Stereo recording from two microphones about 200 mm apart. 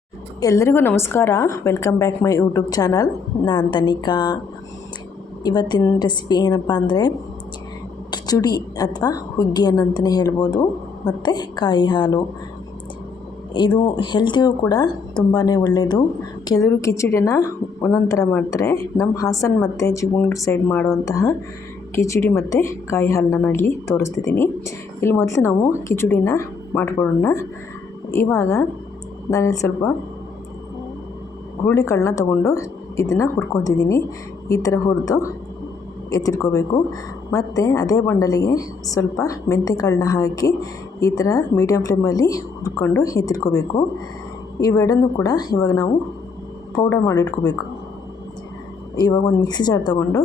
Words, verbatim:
ಎಲ್ಲರಿಗೂ ನಮಸ್ಕಾರ. Welcome back my YouTube channel. ನಾನು ತನಿಕಾ. ಇವತ್ತಿನ ರೆಸಿಪಿ ಏನಪ್ಪ ಅಂದರೆ ಕಿಚಡಿ ಅಥವಾ ಹುಗ್ಗಿ ಅನ್ನಂತಲೇ ಹೇಳ್ಬೋದು, ಮತ್ತು ಕಾಯಿ ಹಾಲು. ಇದು ಹೆಲ್ತಿಗೂ ಕೂಡ ತುಂಬಾ ಒಳ್ಳೆಯದು. ಕೆಲವರು ಕಿಚಡಿನ ಒಂದೊಂದು ಥರ ಮಾಡ್ತಾರೆ. ನಮ್ಮ ಹಾಸನ ಮತ್ತು ಚಿಕ್ಕಮಗಳೂರು ಸೈಡ್ ಮಾಡುವಂತಹ ಕಿಚಡಿ ಮತ್ತು ಕಾಯಿ ಹಾಲನ್ನ ನಾನು ಇಲ್ಲಿ ತೋರಿಸ್ತಿದ್ದೀನಿ. ಇಲ್ಲಿ ಮೊದಲು ನಾವು ಕಿಚಡಿನ ಮಾಡ್ಕೊಳ್ಳೋಣ. ಇವಾಗ ನಾನಿಲ್ಲಿ ಸ್ವಲ್ಪ ಹುರುಳಿಕಾಳನ್ನ ತೊಗೊಂಡು ಇದನ್ನು ಹುರ್ಕೊತಿದ್ದೀನಿ. ಈ ಥರ ಹುರಿದು ಎತ್ತಿಟ್ಕೋಬೇಕು. ಮತ್ತು ಅದೇ ಬಂಡಲಿಗೆ ಸ್ವಲ್ಪ ಮೆಂತ್ಯಕಾಳನ್ನ ಹಾಕಿ ಈ ಥರ ಮೀಡಿಯಮ್ ಫ್ಲೇಮಲ್ಲಿ ಹುರ್ಕೊಂಡು ಎತ್ತಿಟ್ಕೋಬೇಕು. ಇವೆರಡನ್ನೂ ಕೂಡ ಇವಾಗ ನಾವು ಪೌಡರ್ ಮಾಡಿಟ್ಕೋಬೇಕು. ಇವಾಗ ಒಂದು ಮಿಕ್ಸಿ ಜಾರ್ ತೊಗೊಂಡು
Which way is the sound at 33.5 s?
15° left (ahead or behind).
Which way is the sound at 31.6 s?
15° left (ahead or behind).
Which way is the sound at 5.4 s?
20° left (ahead or behind).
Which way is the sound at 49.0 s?
20° left (ahead or behind).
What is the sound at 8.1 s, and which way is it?
A woman's voice, 20° left (ahead or behind).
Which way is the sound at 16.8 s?
15° left (ahead or behind).